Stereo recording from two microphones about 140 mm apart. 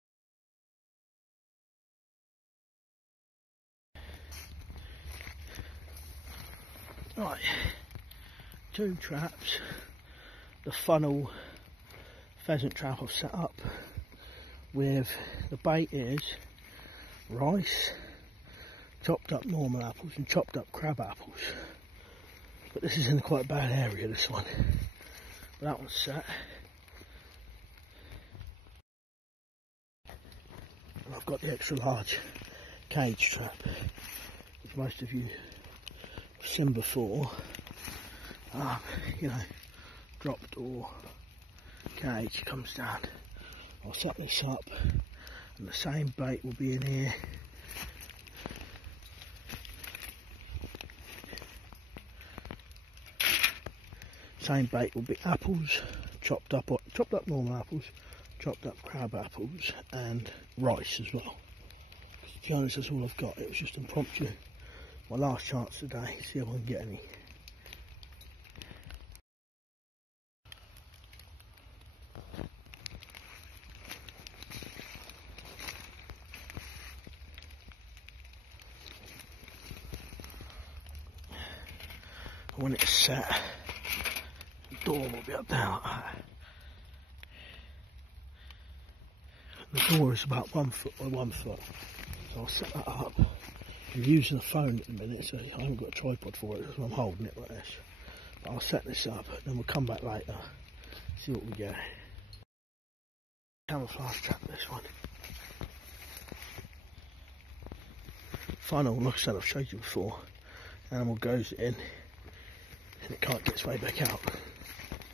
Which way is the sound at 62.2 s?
55° right (ahead or behind).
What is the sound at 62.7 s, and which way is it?
Speech, 55° right (ahead or behind).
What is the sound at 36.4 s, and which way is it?
Speech, 45° right (ahead or behind).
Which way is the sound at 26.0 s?
5° right (ahead or behind).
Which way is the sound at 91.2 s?
50° right (ahead or behind).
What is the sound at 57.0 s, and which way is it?
Speech, centre (ahead or behind).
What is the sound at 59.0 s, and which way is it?
Speech, 35° right (ahead or behind).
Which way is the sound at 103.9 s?
20° right (ahead or behind).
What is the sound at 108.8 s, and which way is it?
Speech, 20° right (ahead or behind).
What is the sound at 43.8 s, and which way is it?
Speech, 65° right (ahead or behind).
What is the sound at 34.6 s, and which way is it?
Speech, 15° right (ahead or behind).